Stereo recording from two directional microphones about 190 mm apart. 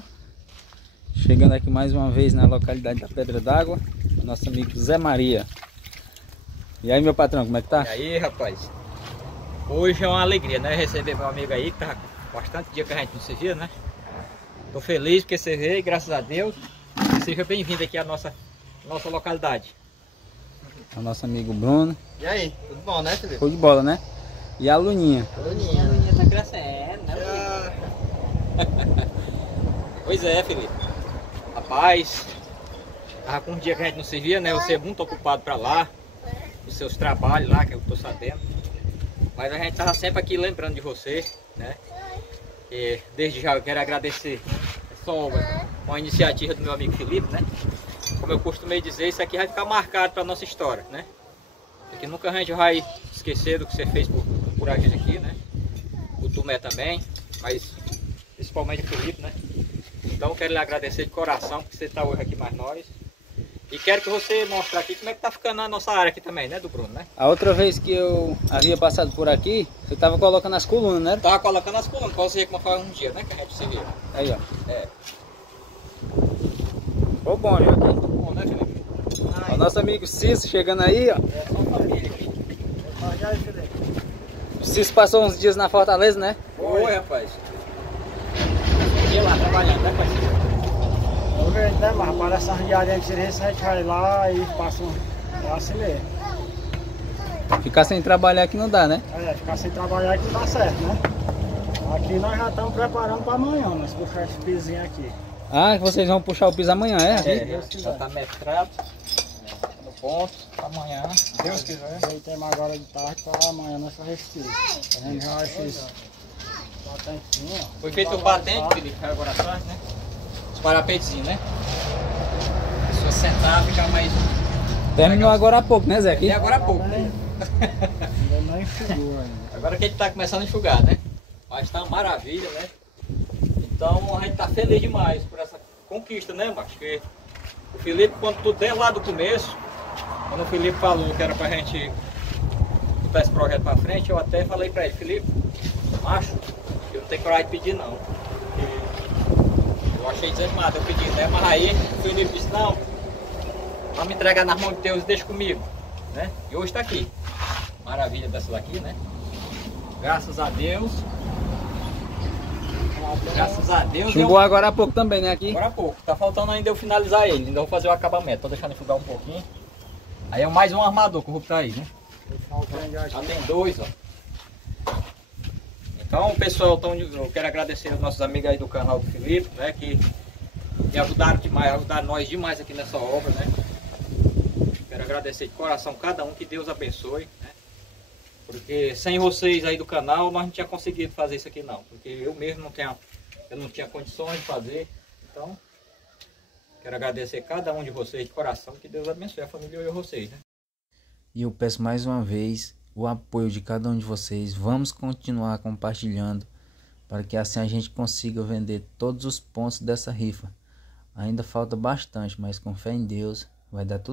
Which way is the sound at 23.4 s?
15° left (ahead or behind).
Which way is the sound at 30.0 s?
30° left (ahead or behind).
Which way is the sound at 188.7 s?
5° left (ahead or behind).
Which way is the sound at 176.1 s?
10° right (ahead or behind).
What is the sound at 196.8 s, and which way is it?
A man's voice, 5° left (ahead or behind).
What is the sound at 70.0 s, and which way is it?
Speech, 20° left (ahead or behind).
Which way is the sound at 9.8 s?
Centre (ahead or behind).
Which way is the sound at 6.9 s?
20° left (ahead or behind).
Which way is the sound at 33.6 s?
Centre (ahead or behind).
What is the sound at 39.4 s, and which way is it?
Speech, centre (ahead or behind).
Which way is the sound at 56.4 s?
Centre (ahead or behind).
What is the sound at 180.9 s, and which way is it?
Speech, 5° right (ahead or behind).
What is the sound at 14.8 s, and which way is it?
Speech, centre (ahead or behind).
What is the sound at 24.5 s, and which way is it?
Speech, 15° left (ahead or behind).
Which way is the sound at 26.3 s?
25° left (ahead or behind).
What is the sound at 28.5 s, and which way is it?
Speech, 30° left (ahead or behind).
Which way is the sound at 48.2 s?
5° right (ahead or behind).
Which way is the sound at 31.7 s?
10° left (ahead or behind).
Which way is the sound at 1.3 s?
20° left (ahead or behind).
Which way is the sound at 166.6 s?
30° right (ahead or behind).